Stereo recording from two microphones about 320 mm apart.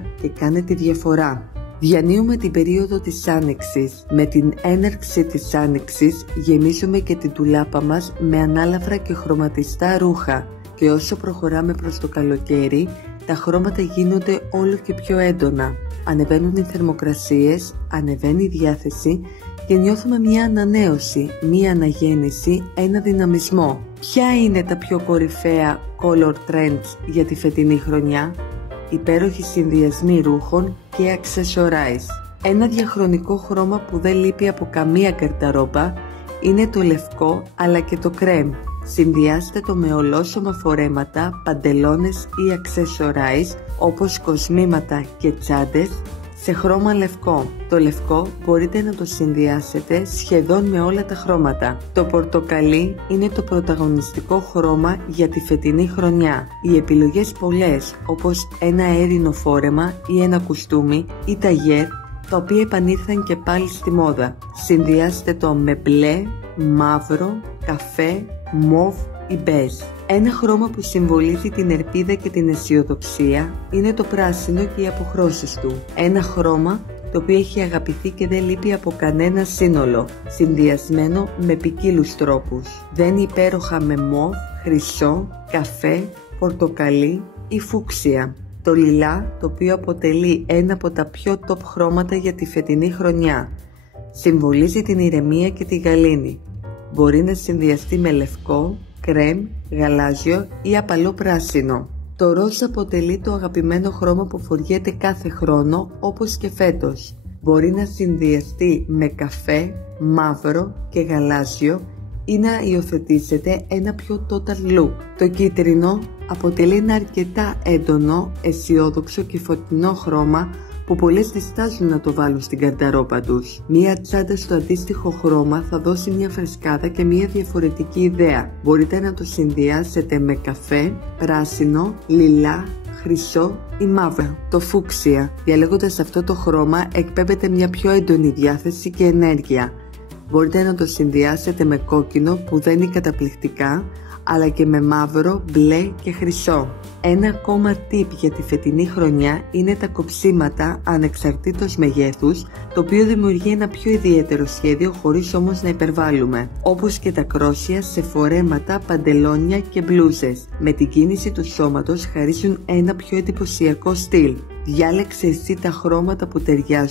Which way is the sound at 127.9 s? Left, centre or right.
Left.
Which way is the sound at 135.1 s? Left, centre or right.
Left.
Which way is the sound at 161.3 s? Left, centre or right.
Left.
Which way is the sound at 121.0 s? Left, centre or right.
Left.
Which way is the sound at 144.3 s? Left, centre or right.
Left.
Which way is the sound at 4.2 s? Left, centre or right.
Left.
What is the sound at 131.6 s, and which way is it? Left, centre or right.
Speech, left.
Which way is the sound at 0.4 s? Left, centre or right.
Left.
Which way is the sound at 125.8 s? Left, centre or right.
Left.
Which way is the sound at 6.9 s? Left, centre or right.
Left.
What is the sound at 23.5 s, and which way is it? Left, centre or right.
Speech, left.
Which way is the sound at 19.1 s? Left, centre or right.
Left.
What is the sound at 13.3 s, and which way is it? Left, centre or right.
Speech, left.